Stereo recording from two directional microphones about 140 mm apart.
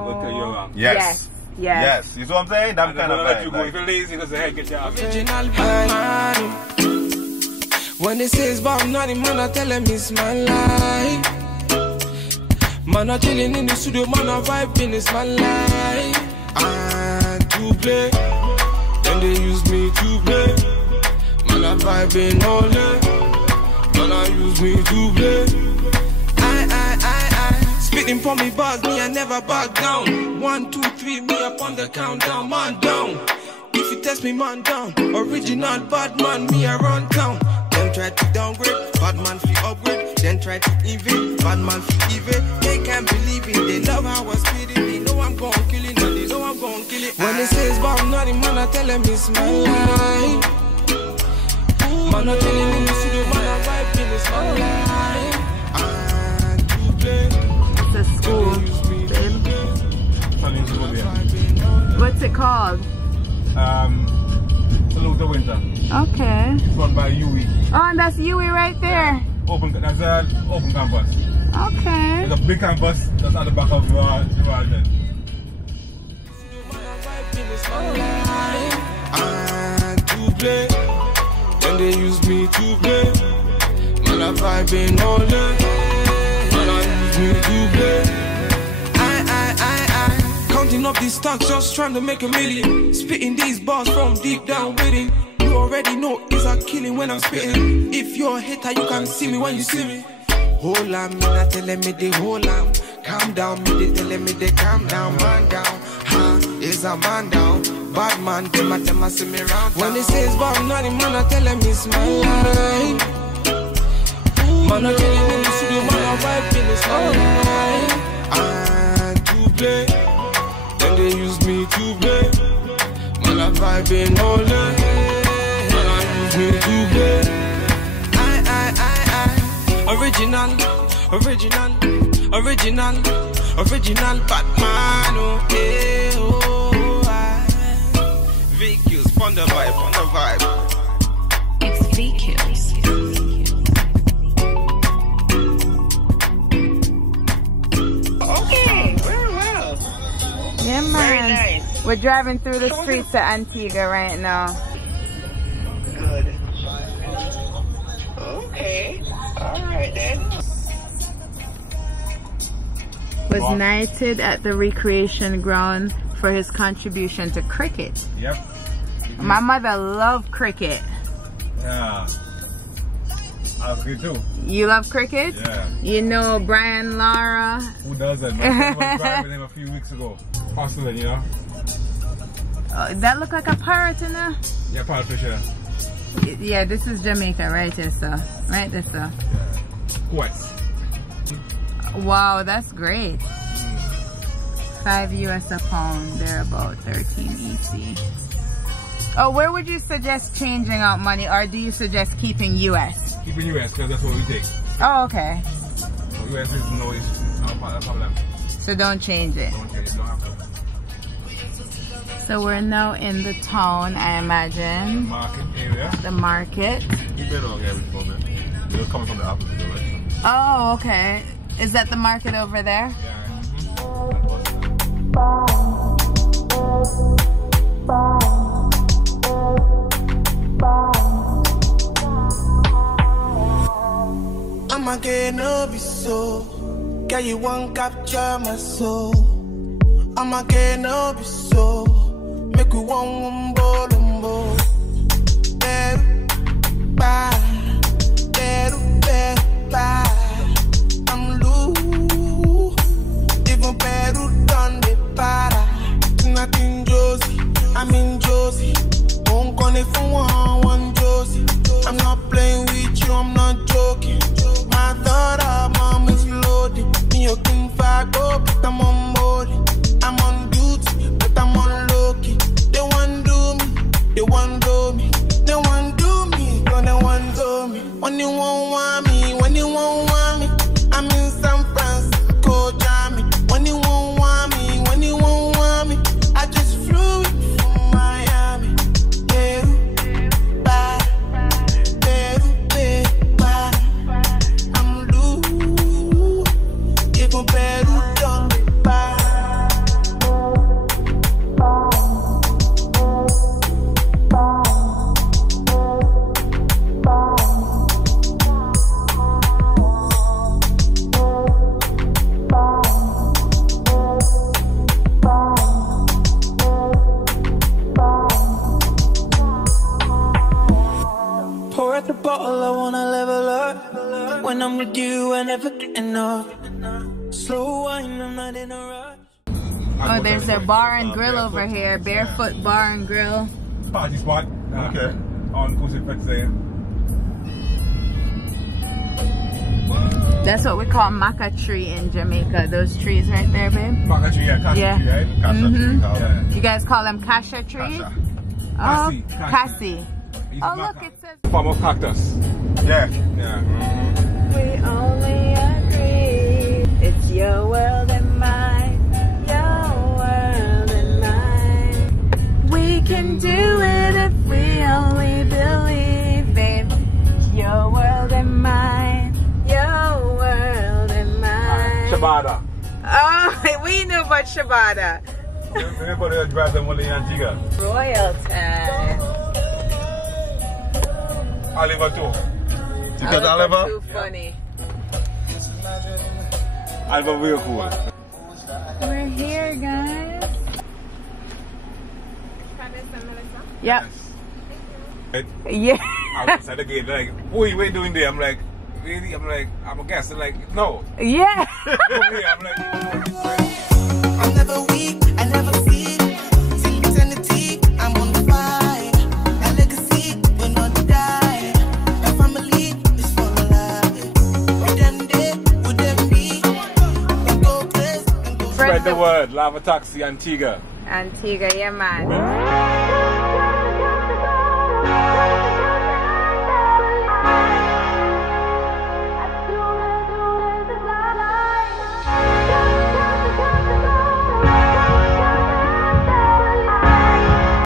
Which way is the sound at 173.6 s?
15° left (ahead or behind).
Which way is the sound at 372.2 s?
10° left (ahead or behind).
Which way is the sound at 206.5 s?
15° left (ahead or behind).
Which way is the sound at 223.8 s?
Centre (ahead or behind).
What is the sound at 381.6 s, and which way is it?
A man's voice, 15° right (ahead or behind).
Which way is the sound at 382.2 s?
10° right (ahead or behind).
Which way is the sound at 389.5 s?
15° right (ahead or behind).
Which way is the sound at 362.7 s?
15° left (ahead or behind).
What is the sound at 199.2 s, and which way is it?
Speech, 15° right (ahead or behind).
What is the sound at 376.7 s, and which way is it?
Speech, 10° right (ahead or behind).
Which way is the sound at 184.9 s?
15° left (ahead or behind).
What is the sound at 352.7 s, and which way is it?
Speech, 15° left (ahead or behind).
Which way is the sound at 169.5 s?
15° right (ahead or behind).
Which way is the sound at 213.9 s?
15° left (ahead or behind).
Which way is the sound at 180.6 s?
10° left (ahead or behind).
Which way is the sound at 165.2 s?
15° right (ahead or behind).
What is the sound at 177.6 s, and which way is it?
Speech, 10° left (ahead or behind).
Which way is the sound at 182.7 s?
15° right (ahead or behind).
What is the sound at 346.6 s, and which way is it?
A woman's voice, 15° right (ahead or behind).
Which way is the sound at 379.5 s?
10° right (ahead or behind).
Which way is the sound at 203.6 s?
10° left (ahead or behind).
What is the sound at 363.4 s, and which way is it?
Female singing, 10° left (ahead or behind).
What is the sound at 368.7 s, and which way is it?
Music, 15° left (ahead or behind).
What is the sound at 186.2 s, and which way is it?
Speech, 15° right (ahead or behind).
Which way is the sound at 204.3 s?
15° right (ahead or behind).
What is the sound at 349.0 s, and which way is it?
A woman's voice, 15° right (ahead or behind).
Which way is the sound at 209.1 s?
15° right (ahead or behind).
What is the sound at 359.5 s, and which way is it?
Music, 10° right (ahead or behind).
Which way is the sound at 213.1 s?
10° left (ahead or behind).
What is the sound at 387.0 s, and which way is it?
Speech, 15° right (ahead or behind).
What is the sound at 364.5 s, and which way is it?
Music, 15° left (ahead or behind).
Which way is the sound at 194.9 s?
15° right (ahead or behind).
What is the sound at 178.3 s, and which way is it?
Speech, 15° right (ahead or behind).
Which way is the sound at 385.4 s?
10° right (ahead or behind).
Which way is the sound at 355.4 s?
15° left (ahead or behind).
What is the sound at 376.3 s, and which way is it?
Speech, 10° left (ahead or behind).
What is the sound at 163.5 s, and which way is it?
Speech, 15° left (ahead or behind).